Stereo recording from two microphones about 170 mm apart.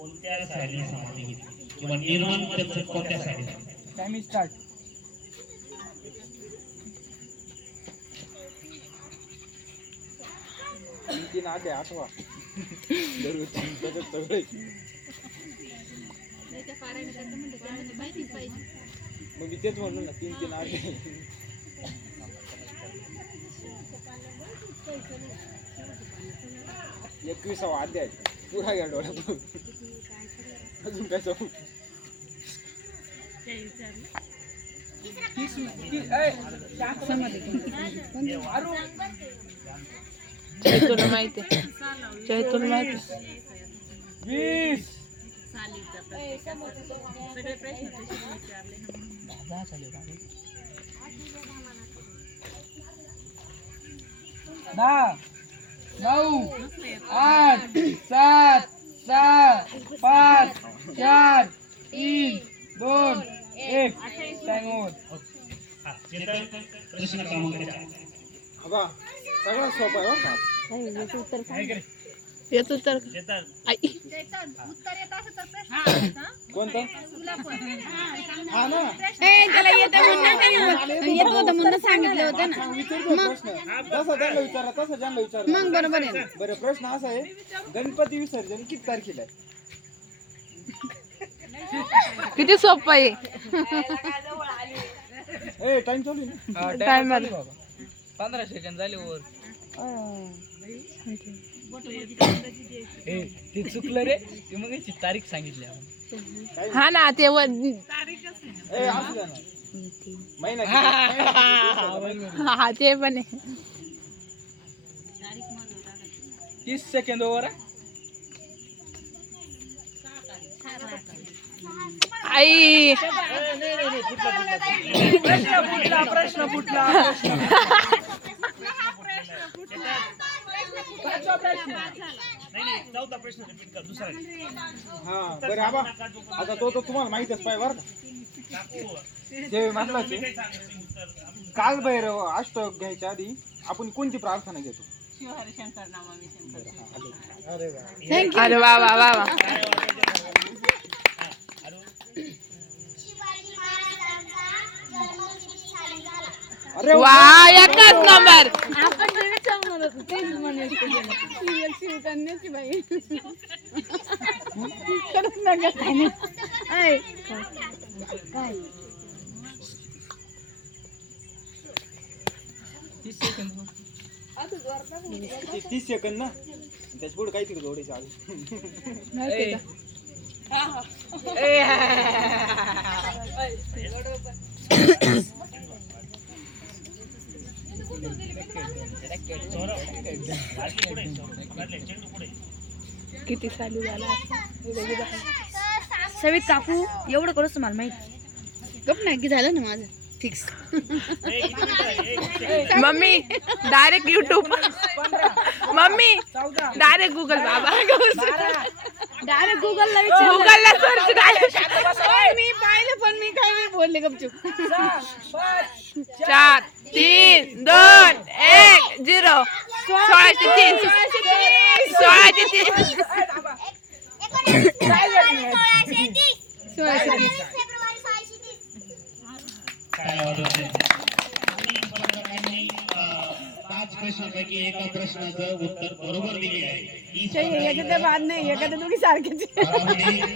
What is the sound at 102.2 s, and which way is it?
Speech, 35° left (ahead or behind).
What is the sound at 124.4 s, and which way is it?
Speech, 10° right (ahead or behind).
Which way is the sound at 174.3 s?
45° left (ahead or behind).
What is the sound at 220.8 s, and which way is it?
Speech, 75° right (ahead or behind).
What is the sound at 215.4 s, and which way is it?
Speech, 65° right (ahead or behind).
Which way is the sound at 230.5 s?
65° right (ahead or behind).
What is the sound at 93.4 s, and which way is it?
Speech, 60° right (ahead or behind).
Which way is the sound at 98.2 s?
50° right (ahead or behind).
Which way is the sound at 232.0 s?
40° left (ahead or behind).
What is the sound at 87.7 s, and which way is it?
Speech, 50° left (ahead or behind).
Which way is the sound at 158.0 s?
35° right (ahead or behind).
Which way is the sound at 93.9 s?
45° right (ahead or behind).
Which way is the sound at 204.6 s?
80° right.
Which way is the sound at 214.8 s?
40° right (ahead or behind).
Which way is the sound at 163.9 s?
80° right.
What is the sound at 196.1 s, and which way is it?
A woman's voice, 40° left (ahead or behind).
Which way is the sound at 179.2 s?
40° right (ahead or behind).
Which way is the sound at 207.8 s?
40° right (ahead or behind).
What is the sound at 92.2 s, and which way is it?
Speech, 25° right (ahead or behind).